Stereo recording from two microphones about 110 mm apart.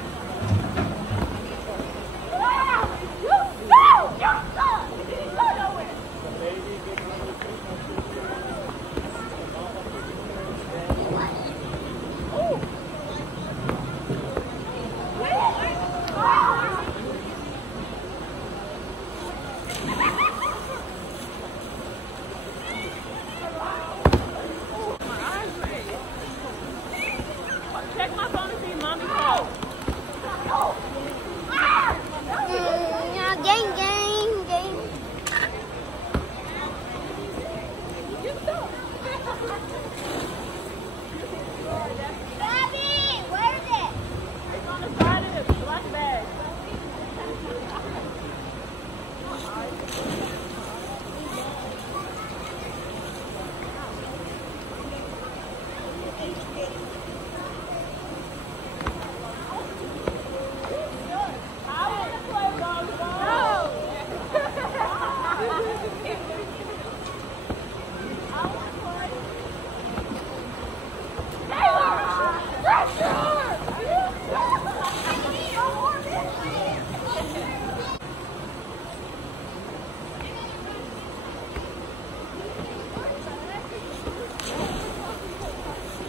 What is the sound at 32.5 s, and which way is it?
Children playing, 10° right (ahead or behind).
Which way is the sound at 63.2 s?
10° left (ahead or behind).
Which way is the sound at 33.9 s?
15° left (ahead or behind).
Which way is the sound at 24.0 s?
15° right (ahead or behind).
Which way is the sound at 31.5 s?
10° right (ahead or behind).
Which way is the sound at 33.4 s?
5° left (ahead or behind).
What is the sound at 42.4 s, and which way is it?
Children playing, 65° right (ahead or behind).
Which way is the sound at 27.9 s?
15° left (ahead or behind).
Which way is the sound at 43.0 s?
80° right.